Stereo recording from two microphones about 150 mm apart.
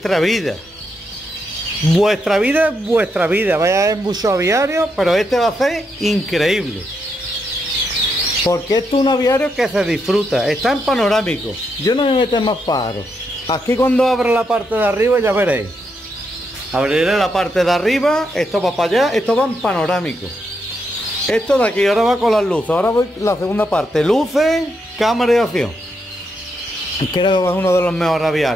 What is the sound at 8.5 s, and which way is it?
Speech, 25° left (ahead or behind).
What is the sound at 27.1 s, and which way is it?
Speech, 30° left (ahead or behind).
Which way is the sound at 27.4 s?
15° left (ahead or behind).